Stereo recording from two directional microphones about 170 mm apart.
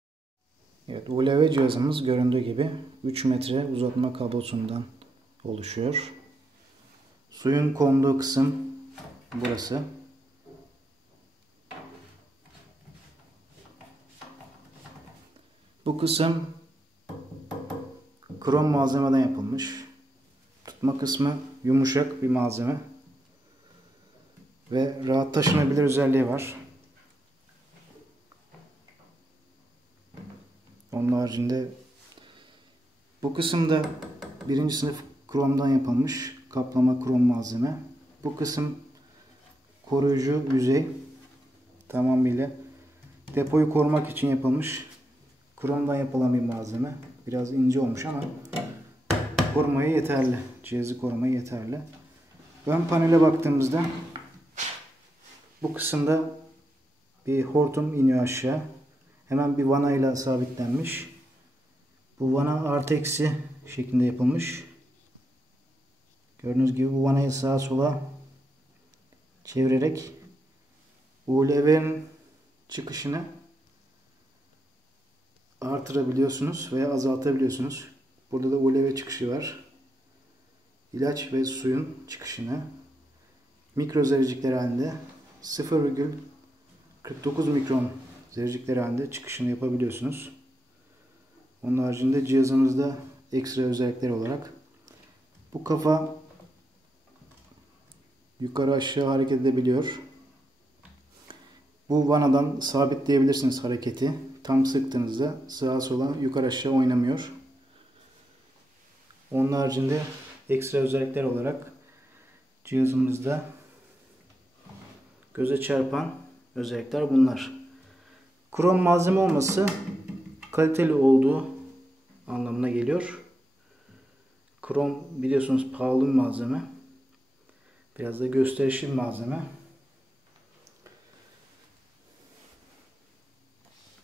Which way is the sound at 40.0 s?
20° right (ahead or behind).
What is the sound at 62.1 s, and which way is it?
Speech, 15° right (ahead or behind).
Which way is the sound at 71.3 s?
20° right (ahead or behind).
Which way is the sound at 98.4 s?
25° right (ahead or behind).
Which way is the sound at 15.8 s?
35° right (ahead or behind).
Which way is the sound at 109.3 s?
15° right (ahead or behind).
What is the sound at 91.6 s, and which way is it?
Speech, 15° right (ahead or behind).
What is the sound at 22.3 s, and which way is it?
A man's voice, 15° right (ahead or behind).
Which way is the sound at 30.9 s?
20° right (ahead or behind).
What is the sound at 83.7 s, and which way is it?
A man's voice, 20° right (ahead or behind).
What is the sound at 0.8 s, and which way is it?
Speech, 30° right (ahead or behind).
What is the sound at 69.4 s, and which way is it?
A man's voice, 20° right (ahead or behind).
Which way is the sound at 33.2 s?
30° right (ahead or behind).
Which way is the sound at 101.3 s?
30° right (ahead or behind).